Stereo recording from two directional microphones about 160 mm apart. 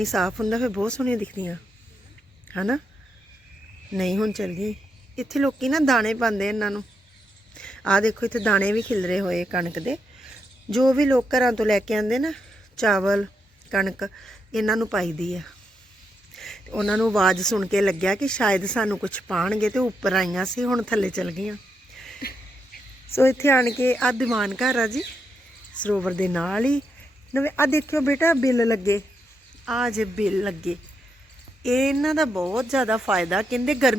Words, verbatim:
ਸਾਫ਼ ਹੁੰਦਾ ਫਿਰ ਬਹੁਤ ਸੋਹਣੀਆਂ ਦਿਖਦੀਆਂ ਹਨਾ। ਨਹੀਂ ਹੁਣ ਚੱਲ ਗਈ। ਇੱਥੇ ਲੋਕੀ ਨਾ ਦਾਣੇ ਪਾਉਂਦੇ ਇਹਨਾਂ ਨੂੰ। ਆਹ ਦੇਖੋ ਇੱਥੇ ਦਾਣੇ ਵੀ ਖਿਲਰੇ ਹੋਏ ਕਣਕ ਦੇ। ਜੋ ਵੀ ਲੋਕ ਘਰਾਂ ਤੋਂ ਲੈ ਕੇ ਆਉਂਦੇ ਨਾ ਚਾਵਲ ਕਣਕ ਇਹਨਾਂ ਨੂੰ ਪਾਈਦੀ ਆ। ਉਹਨਾਂ ਨੂੰ ਆਵਾਜ਼ ਸੁਣ ਕੇ ਲੱਗਿਆ ਕਿ ਸ਼ਾਇਦ ਸਾਨੂੰ ਕੁਝ ਪਾਣਗੇ ਤੇ ਉੱਪਰ ਆਈਆਂ ਸੀ, ਹੁਣ ਥੱਲੇ ਚਲ ਗਈਆਂ। ਸੋ ਇੱਥੇ ਆਣ ਕੇ ਆ ਦੀਵਾਨ ਘਰ ਆ ਜੀ, ਸਰੋਵਰ ਦੇ ਨਾਲ ਹੀ। ਨਵੇਂ ਆ ਦੇਖਿਓ ਬੇਟਾ ਬਿੱਲ ਲੱਗੇ, ਆ ਜੇ ਬਿੱਲ ਲੱਗੇ। ਇਹਨਾਂ ਦਾ ਬਹੁਤ ਜ਼ਿਆਦਾ ਫਾਇਦਾ, ਕਹਿੰਦੇ ਗਰਮੀ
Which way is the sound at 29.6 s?
5° right (ahead or behind).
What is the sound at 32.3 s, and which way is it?
Speech, 15° right (ahead or behind).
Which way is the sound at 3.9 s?
Centre (ahead or behind).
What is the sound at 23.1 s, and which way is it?
Speech, 15° left (ahead or behind).